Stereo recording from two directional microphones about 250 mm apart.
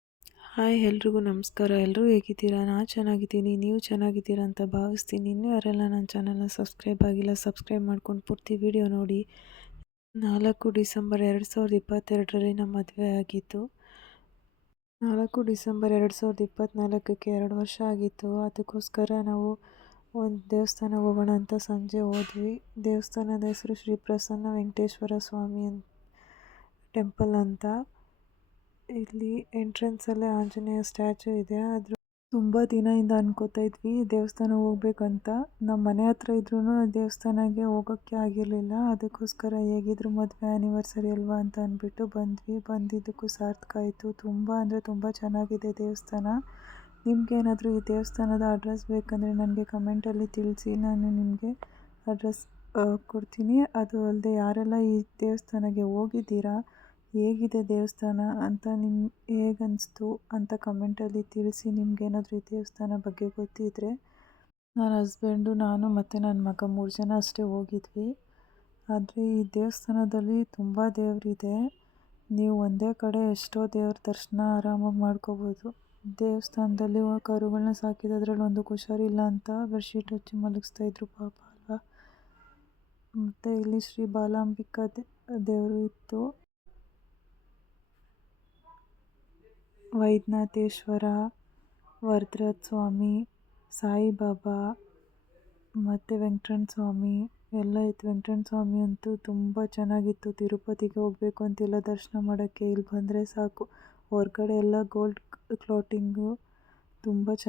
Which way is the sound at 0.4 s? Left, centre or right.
Left.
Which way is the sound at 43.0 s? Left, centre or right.
Centre.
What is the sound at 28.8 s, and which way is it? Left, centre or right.
A woman's voice, left.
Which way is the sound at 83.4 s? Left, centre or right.
Left.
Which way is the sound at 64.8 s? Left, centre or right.
Left.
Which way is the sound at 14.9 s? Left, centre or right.
Left.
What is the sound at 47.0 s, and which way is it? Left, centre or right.
A woman's voice, centre.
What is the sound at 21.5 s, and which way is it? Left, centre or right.
A woman's voice, left.